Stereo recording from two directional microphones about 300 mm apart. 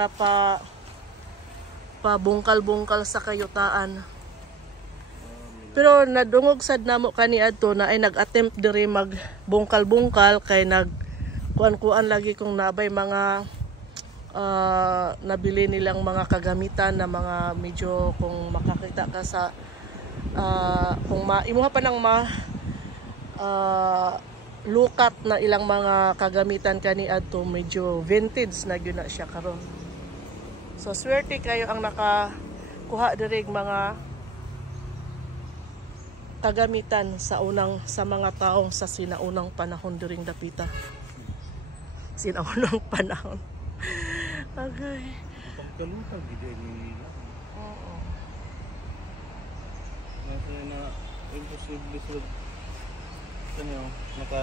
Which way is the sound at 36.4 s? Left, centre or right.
Centre.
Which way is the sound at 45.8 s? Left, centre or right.
Right.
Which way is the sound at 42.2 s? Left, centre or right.
Centre.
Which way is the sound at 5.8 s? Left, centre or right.
Centre.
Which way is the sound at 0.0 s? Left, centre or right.
Centre.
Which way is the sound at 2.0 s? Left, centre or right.
Centre.